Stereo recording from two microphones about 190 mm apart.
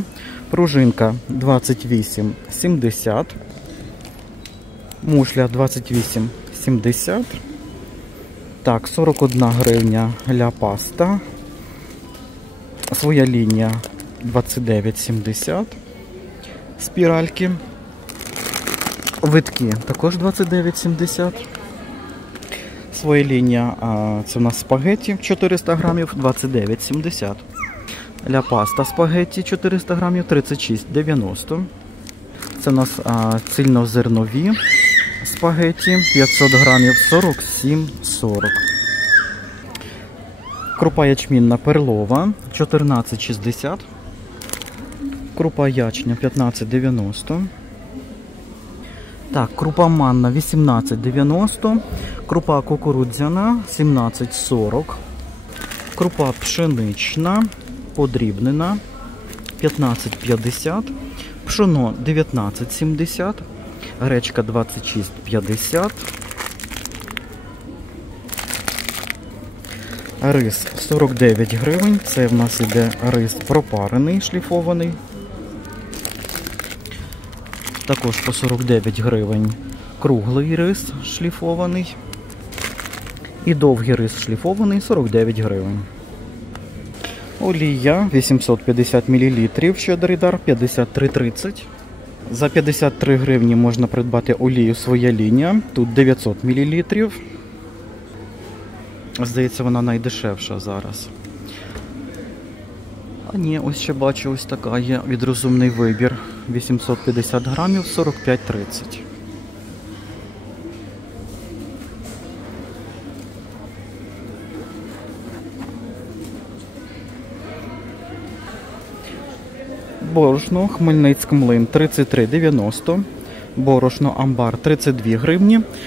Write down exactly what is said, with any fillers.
Пружинка двадцять вісім сімдесят. Мушля двадцять вісім сімдесят. Так, сорок одна гривня ля паста. Своя лінія двадцять дев'ять сімдесят. Спіральки. Витки також двадцять дев'ять сімдесят. Своя лінія, це у нас спагетті чотириста грамів, двадцять дев'ять сімдесят. Ля паста спагетті чотириста грамів, тридцять шість дев'яносто. Це у нас а, цільнозернові спагетті п'ятсот грамів, сорок сім сорок. Крупа ячмінна перлова чотирнадцять шістдесят. Крупа ячня п'ятнадцять дев'яносто. Так, крупа манна вісімнадцять дев'яносто. Крупа кукурудзяна сімнадцять сорок. Крупа пшенична подрібнена п'ятнадцять п'ятдесят. Пшоно дев'ятнадцять сімдесят. Гречка двадцять шість п'ятдесят. Рис сорок дев'ять гривень. Це в нас іде рис пропарений, шліфований. Також по сорок дев'ять гривень круглий рис шліфований. І довгий рис шліфований сорок дев'ять гривень. Олія вісімсот п'ятдесят мілілітрів, щедрий дар п'ятдесят три тридцять. За п'ятдесят три гривні можна придбати олію своя лінія. Тут дев'ятсот мілілітрів. Здається, вона найдешевша зараз. А ні, ось ще бачу, ось така є від Розумний Вибір. вісімсот п'ятдесят грамів, сорок п'ять тридцять. Борошно Хмельницький млин тридцять три дев'яносто. Борошно Амбар тридцять дві гривні.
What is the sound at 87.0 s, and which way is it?
Speech, 5° left (ahead or behind).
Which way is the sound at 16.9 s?
Centre (ahead or behind).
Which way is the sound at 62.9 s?
Centre (ahead or behind).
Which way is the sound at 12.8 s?
5° left (ahead or behind).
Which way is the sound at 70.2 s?
Centre (ahead or behind).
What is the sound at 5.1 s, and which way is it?
Speech, 10° left (ahead or behind).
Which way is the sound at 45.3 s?
5° left (ahead or behind).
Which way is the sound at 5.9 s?
5° right (ahead or behind).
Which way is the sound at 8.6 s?
10° left (ahead or behind).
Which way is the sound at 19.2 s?
10° left (ahead or behind).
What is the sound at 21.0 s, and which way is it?
Speech, 20° left (ahead or behind).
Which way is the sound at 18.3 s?
15° left (ahead or behind).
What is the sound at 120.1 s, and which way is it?
Speech, 10° left (ahead or behind).